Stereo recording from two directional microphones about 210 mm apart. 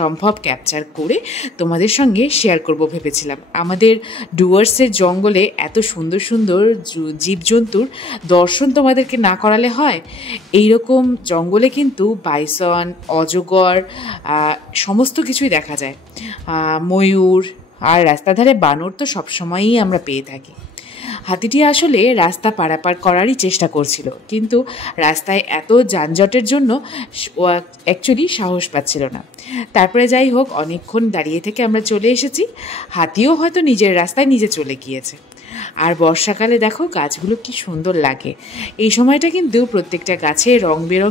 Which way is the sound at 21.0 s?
30° left (ahead or behind).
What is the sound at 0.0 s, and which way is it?
Speech, 25° left (ahead or behind).